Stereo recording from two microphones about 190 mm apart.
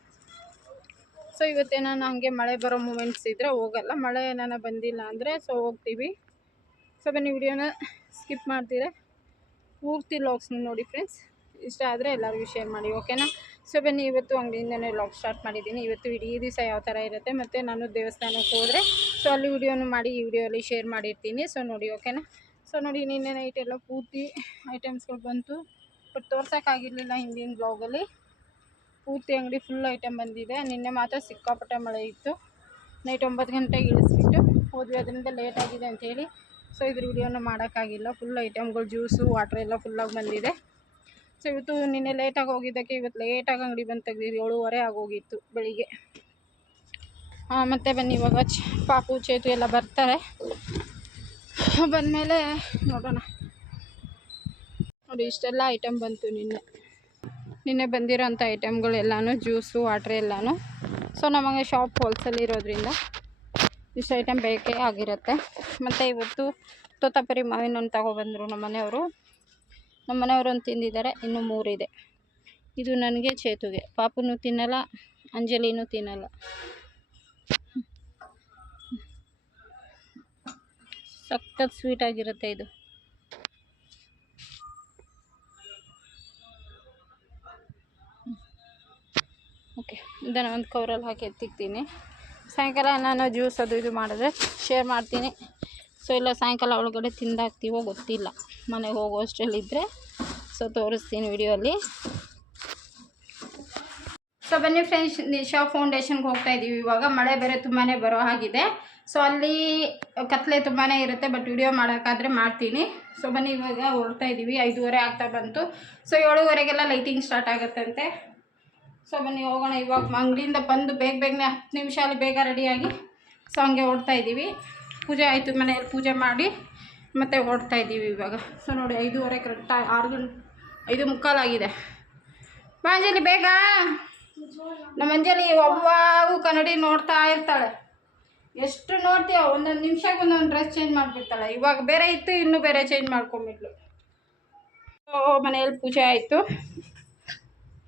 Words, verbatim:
So ಇವತ್ತೇನಾನ ಹಾಗೆ ಮಳೆ ಬರೋ ಮೂಮೆಂಟ್ಸ್ ಇದ್ದರೆ ಹೋಗಲ್ಲ, ಮಳೆ ಏನಾನ ಬಂದಿಲ್ಲ ಅಂದರೆ ಸೊ ಹೋಗ್ತೀವಿ. ಸೊ ಬನ್ನಿ ವಿಡಿಯೋನ ಸ್ಕಿಪ್ ಮಾಡ್ತೀರಾ ಪೂರ್ತಿ ವ್ಲಾಗ್ಸ್ನ ನೋಡಿ ಫ್ರೆಂಡ್ಸ್. ಇಷ್ಟ ಆದರೆ ಎಲ್ಲರಿಗೂ ಶೇರ್ ಮಾಡಿ, ಓಕೆನಾ. ಸೊ ಬನ್ನಿ ಇವತ್ತು ಅಂಗಡಿಯಿಂದನೇ ವ್ಲಾಗ್ ಸ್ಟಾರ್ಟ್ ಮಾಡಿದ್ದೀನಿ. ಇವತ್ತು ಇಡೀ ದಿವಸ ಯಾವ ಥರ ಇರುತ್ತೆ ಮತ್ತು ನಾನು ದೇವಸ್ಥಾನಕ್ಕೆ ಹೋದರೆ ಸೊ ಅಲ್ಲಿ ವಿಡಿಯೋನು ಮಾಡಿ ಈ ವಿಡಿಯೋಲ್ಲಿ ಶೇರ್ ಮಾಡಿರ್ತೀನಿ. ಸೊ ನೋಡಿ, ಓಕೆನಾ. ಸೊ ನೋಡಿ ನಿನ್ನೆ ನೈಟ್ ಎಲ್ಲ ಪೂರ್ತಿ ಐಟಮ್ಸ್ಗಳು ಬಂತು, ಬಟ್ ತೋರ್ಸೋಕ್ಕಾಗಿರಲಿಲ್ಲ ಹಿಂದಿನ ಬ್ಲಾಗಲ್ಲಿ. ಪೂರ್ತಿ ಅಂಗಡಿ ಫುಲ್ ಐಟಮ್ ಬಂದಿದೆ. ನಿನ್ನೆ ಮಾತ್ರ ಸಿಕ್ಕಾಪಟ್ಟೆ ಮಳೆ ಇತ್ತು. ನೈಟ್ ಒಂಬತ್ತು ಗಂಟೆಗೆ ಇಳಿಸ್ಬಿಟ್ಟು ಹೋದ್ವಿ, ಅದರಿಂದ ಲೇಟ್ ಆಗಿದೆ ಅಂಥೇಳಿ ಸೊ ಇದ್ರ ವಿಡಿಯೋನ ಮಾಡೋಕ್ಕಾಗಿಲ್ಲ. ಫುಲ್ ಐಟಮ್ಗಳು ಜ್ಯೂಸು ವಾಟ್ರ್ ಎಲ್ಲ ಫುಲ್ಲಾಗಿ ಬಂದಿದೆ. ಸೊ ಇವತ್ತು ನಿನ್ನೆ ಲೇಟಾಗಿ ಹೋಗಿದ್ದಕ್ಕೆ ಇವತ್ತು ಲೇಟಾಗಿ ಅಂಗಡಿ ಬಂದು ತೆಗ್ದಿದ್ದು, ಏಳುವರೆ ಆಗೋಗಿತ್ತು ಬೆಳಿಗ್ಗೆ. ಮತ್ತು ಬನ್ನಿ ಇವಾಗ ಚ ಪಾಪು ಚೇತು ಎಲ್ಲ ಬರ್ತಾರೆ, ಬಂದಮೇಲೆ ನೋಡೋಣ. ನೋಡಿ ಇಷ್ಟೆಲ್ಲ ಐಟಮ್ ಬಂತು ನಿನ್ನೆ ನಿನ್ನೆ ಬಂದಿರೋ ಅಂಥ ಐಟಮ್ಗಳೆಲ್ಲನೂ ಜ್ಯೂಸು ವಾಟ್ರ್ ಎಲ್ಲನೂ. ಸೊ ನಮಗೆ ಶಾಪ್ ಹೋಲ್ಸೇಲ್ ಇರೋದ್ರಿಂದ ಇಷ್ಟು ಐಟಮ್ ಬೇಕೇ ಆಗಿರುತ್ತೆ. ಮತ್ತು ಇವತ್ತು ತೋತಾಪುರಿ ಮಾವಿನ ಹಣ್ಣು ತಗೊಬಂದರು ನಮ್ಮ ಮನೆಯವರು. ನಮ್ಮ ಮನೆಯವರು ಒಂದು ತಿಂದಿದ್ದಾರೆ, ಇನ್ನೂ ಮೂರಿದೆ. ಇದು ನನಗೆ ಚೇತುಗೆ, ಪಾಪುನೂ ತಿನ್ನಲ್ಲ, ಅಂಜಲಿನೂ ತಿನ್ನಲ್ಲ. ಸಖತ್ ಸ್ವೀಟಾಗಿರುತ್ತೆ ಇದು. ಓಕೆ, ಇದನ್ನು ಒಂದು ಕವರಲ್ಲಿ ಹಾಕಿ ಎತ್ತಿಕ್ತೀನಿ. ಸಾಯಂಕಾಲ ನಾನು ಜ್ಯೂಸ್ ಅದು ಇದು ಮಾಡಿದ್ರೆ ಶೇರ್ ಮಾಡ್ತೀನಿ. ಸೊ ಇಲ್ಲ ಸಾಯಂಕಾಲ ಒಳಗಡೆ ತಿಂದಾಕ್ತೀವೋ ಗೊತ್ತಿಲ್ಲ, ಮನೆಗೆ ಹೋಗೋ ಅಷ್ಟರಲ್ಲಿದ್ದರೆ ಸೊ ತೋರಿಸ್ತೀನಿ ವಿಡಿಯೋಲ್ಲಿ. ಸೊ ಬನ್ನಿ ಫ್ರೆಂಡ್ಸ್, ನಿಶಾ ಫೌಂಡೇಶನ್ಗೆ ಹೋಗ್ತಾ ಇದ್ದೀವಿ ಇವಾಗ. ಮಳೆ ಬೇರೆ ತುಂಬಾ ಬರೋ ಹಾಗಿದೆ. ಸೊ ಅಲ್ಲಿ ಕತ್ಲೆ ತುಂಬಾ ಇರುತ್ತೆ, ಬಟ್ ವಿಡಿಯೋ ಮಾಡೋಕ್ಕಾದರೆ ಮಾಡ್ತೀನಿ. ಸೊ ಬನ್ನಿ ಇವಾಗ ಹೊರಡ್ತಾ ಇದ್ದೀವಿ. ಐದೂವರೆ ಆಗ್ತಾ ಬಂತು. So ಏಳುವರೆಗೆಲ್ಲ lighting start ಆಗುತ್ತಂತೆ. ಸೊ ಬನ್ನಿ ಹೋಗೋಣ. ಇವಾಗ ಅಂಗಡಿಯಿಂದ ಬಂದು ಬೇಗ ಬೇಗನೆ ಹತ್ತು ನಿಮಿಷ ಅಲ್ಲಿ ಬೇಗ ರೆಡಿಯಾಗಿ ಸೊ ಹಂಗೆ ಹೊರಡ್ತಾ ಇದ್ದೀವಿ. ಪೂಜೆ ಆಯಿತು, ಮನೆಯಲ್ಲಿ ಪೂಜೆ ಮಾಡಿ ಮತ್ತೆ ಹೊರಡ್ತಾ ಇದ್ದೀವಿ ಇವಾಗ. ಸೊ ನೋಡಿ ಐದೂವರೆ ಕರೆಕ್ಟಾಗಿ ಆರು ಗಂಟೆ ಐದು ಮುಕ್ಕಾಲಾಗಿದೆ. ಬಾ ಅಂಜಲಿ ಬೇಗ. ನಮ್ಮ ಅಂಜಲಿ ಒಬ್ಬವಾಗೂ ಕನ್ನಡಿ ನೋಡ್ತಾ ಇರ್ತಾಳೆ. ಎಷ್ಟು ನೋಡ್ತೀವ, ಒಂದೊಂದು ನಿಮಿಷಕ್ಕೆ ಒಂದೊಂದು ಡ್ರೆಸ್ ಚೇಂಜ್ ಮಾಡಿಬಿಡ್ತಾಳೆ. ಇವಾಗ ಬೇರೆ ಇತ್ತು, ಇನ್ನೂ ಬೇರೆ ಚೇಂಜ್ ಮಾಡ್ಕೊಂಬಿಟ್ಲು. ಸೊ ಮನೆಯಲ್ಲಿ ಪೂಜೆ ಆಯಿತು.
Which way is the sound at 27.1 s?
15° left (ahead or behind).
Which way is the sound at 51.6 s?
Centre (ahead or behind).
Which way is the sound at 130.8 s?
5° left (ahead or behind).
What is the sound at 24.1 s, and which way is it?
Speech, 30° left (ahead or behind).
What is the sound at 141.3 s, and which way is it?
A woman's voice, 10° left (ahead or behind).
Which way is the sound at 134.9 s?
20° right (ahead or behind).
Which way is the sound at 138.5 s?
20° left (ahead or behind).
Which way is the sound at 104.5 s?
5° right (ahead or behind).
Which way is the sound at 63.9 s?
10° right (ahead or behind).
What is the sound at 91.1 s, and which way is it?
Speech, 5° left (ahead or behind).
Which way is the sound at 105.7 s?
Centre (ahead or behind).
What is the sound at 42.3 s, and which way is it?
A woman's voice, 5° left (ahead or behind).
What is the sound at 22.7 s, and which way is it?
A man's voice, 10° left (ahead or behind).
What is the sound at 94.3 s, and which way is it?
Speech, 20° right (ahead or behind).